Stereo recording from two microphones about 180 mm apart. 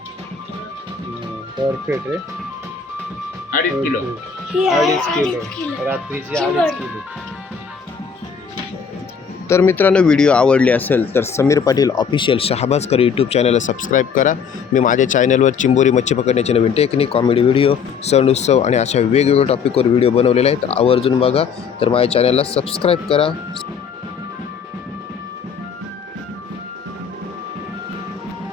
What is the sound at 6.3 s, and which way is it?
A child's voice, 5° left (ahead or behind).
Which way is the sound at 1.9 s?
10° right (ahead or behind).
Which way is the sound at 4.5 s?
Centre (ahead or behind).